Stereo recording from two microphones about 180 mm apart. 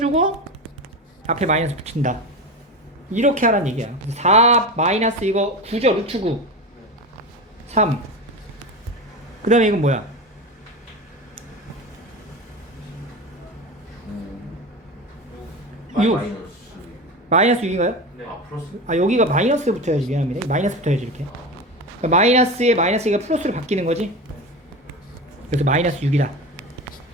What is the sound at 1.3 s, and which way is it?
Speech, 40° right (ahead or behind).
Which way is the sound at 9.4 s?
45° right (ahead or behind).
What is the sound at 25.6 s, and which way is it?
Speech, 40° right (ahead or behind).